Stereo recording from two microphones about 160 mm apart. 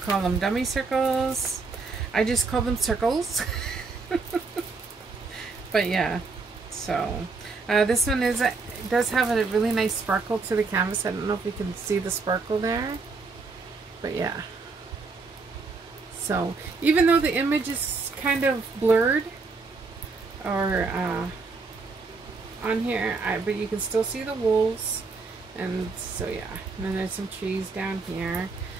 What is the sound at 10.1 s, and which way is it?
Speech, 15° right (ahead or behind).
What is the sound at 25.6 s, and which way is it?
A woman's voice, 10° right (ahead or behind).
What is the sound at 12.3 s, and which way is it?
Speech, 20° right (ahead or behind).